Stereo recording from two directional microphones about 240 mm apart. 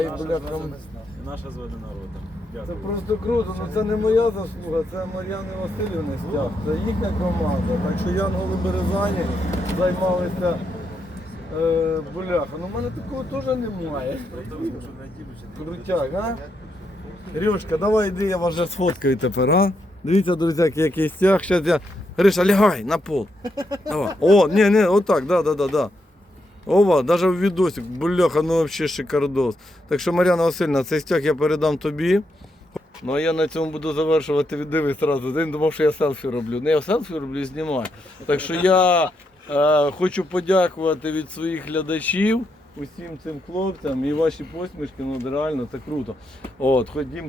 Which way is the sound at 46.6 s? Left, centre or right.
Centre.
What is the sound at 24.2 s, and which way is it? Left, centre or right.
Speech, centre.